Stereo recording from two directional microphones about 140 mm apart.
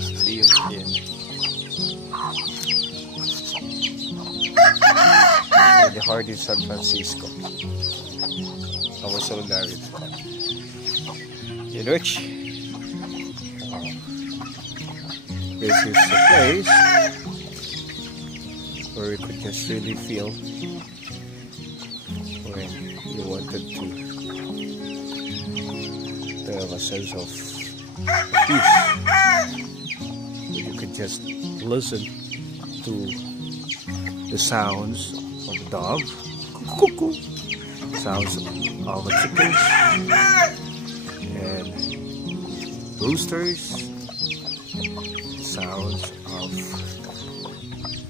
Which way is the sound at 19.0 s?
10° right (ahead or behind).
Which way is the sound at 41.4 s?
15° right (ahead or behind).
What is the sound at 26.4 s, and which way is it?
Speech, 15° right (ahead or behind).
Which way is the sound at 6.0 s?
20° left (ahead or behind).